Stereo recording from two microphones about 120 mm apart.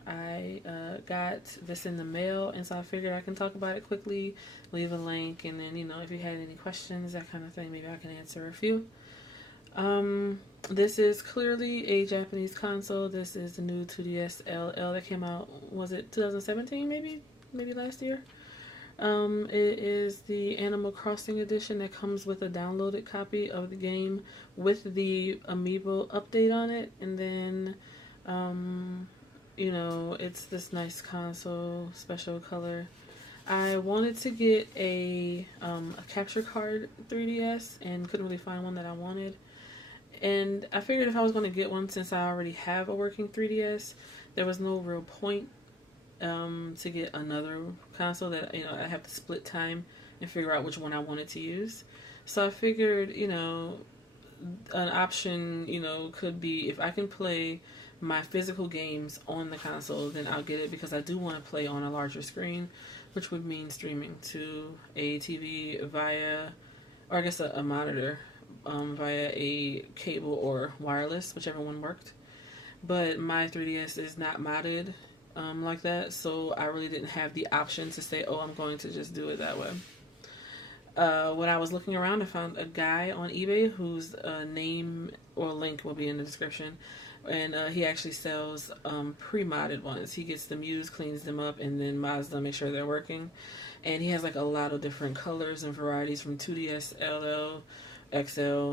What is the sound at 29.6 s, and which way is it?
Speech, 35° left (ahead or behind).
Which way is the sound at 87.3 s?
35° left (ahead or behind).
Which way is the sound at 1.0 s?
35° left (ahead or behind).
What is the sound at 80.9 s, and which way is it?
Speech, 30° left (ahead or behind).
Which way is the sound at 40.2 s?
35° left (ahead or behind).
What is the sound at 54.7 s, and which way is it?
Speech, 30° left (ahead or behind).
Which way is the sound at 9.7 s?
30° left (ahead or behind).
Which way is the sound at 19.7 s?
35° left (ahead or behind).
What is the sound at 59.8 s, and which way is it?
Speech, 30° left (ahead or behind).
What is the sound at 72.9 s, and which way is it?
Speech, 30° left (ahead or behind).